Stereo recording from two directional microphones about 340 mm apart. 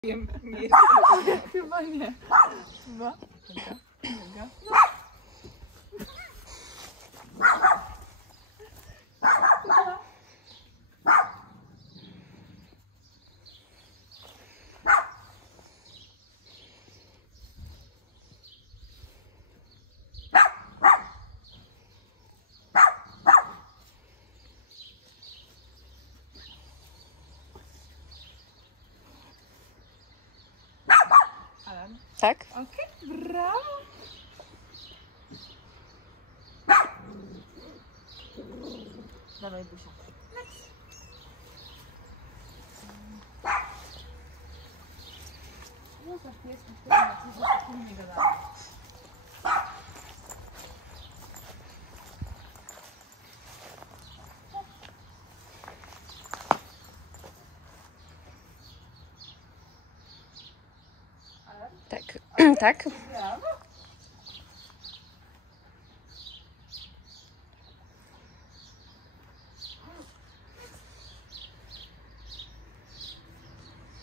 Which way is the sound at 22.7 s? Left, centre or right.
Centre.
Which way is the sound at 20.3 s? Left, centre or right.
Centre.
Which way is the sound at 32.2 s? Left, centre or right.
Centre.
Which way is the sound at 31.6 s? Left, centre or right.
Right.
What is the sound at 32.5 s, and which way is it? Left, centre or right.
Speech, right.